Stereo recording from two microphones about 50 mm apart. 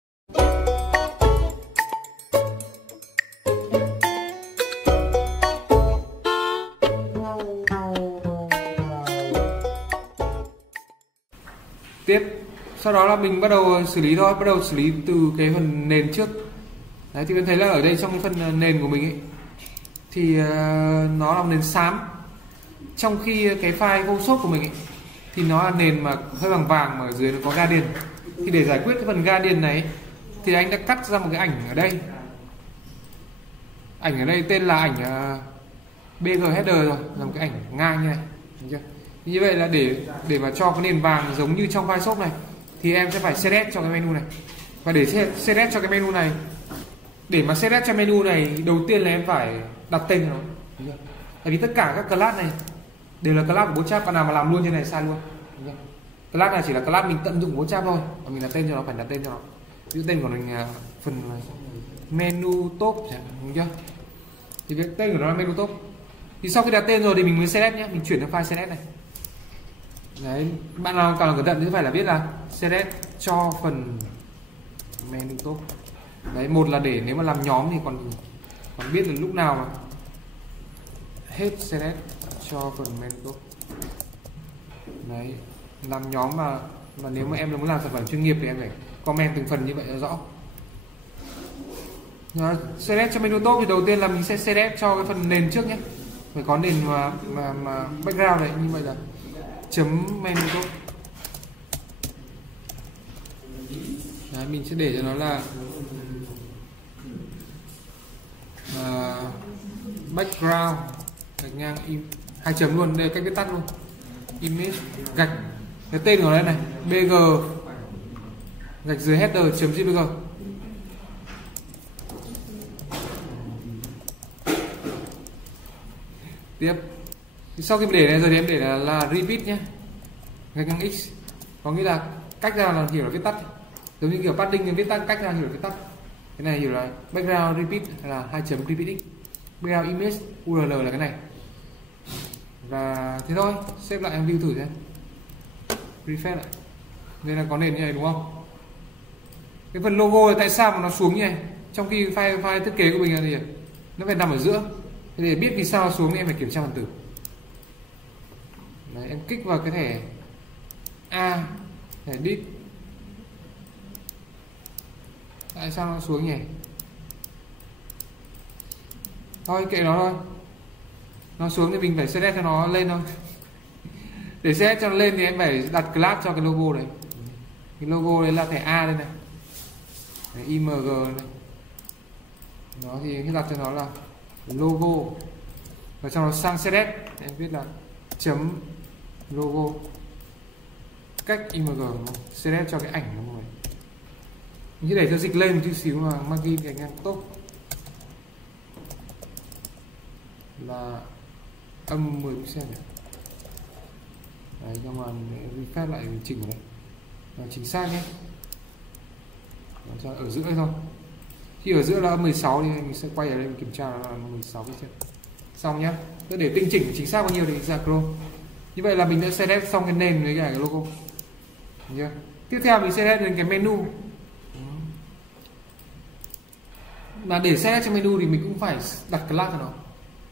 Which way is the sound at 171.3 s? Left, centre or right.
Right.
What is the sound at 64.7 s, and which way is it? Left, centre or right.
Speech, right.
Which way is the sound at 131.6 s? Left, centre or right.
Right.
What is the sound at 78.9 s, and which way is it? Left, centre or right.
A man's voice, right.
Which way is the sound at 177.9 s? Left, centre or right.
Right.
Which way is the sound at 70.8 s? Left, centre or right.
Right.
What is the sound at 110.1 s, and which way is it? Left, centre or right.
A woman's voice, right.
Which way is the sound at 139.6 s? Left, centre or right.
Right.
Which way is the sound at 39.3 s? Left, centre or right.
Right.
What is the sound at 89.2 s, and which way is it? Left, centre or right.
A man's voice, right.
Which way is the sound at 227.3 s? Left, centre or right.
Right.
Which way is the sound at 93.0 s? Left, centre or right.
Right.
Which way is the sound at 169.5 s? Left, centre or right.
Right.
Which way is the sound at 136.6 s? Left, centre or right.
Right.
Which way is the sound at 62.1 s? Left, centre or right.
Right.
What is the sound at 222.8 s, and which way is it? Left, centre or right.
A man's voice, right.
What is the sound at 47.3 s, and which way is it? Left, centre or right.
Speech, right.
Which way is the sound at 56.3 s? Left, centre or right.
Right.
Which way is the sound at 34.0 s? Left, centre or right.
Right.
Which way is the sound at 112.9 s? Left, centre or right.
Right.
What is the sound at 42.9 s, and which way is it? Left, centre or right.
A man's voice, right.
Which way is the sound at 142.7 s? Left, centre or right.
Right.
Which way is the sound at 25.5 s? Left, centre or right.
Right.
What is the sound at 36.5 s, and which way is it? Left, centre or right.
A man's voice, right.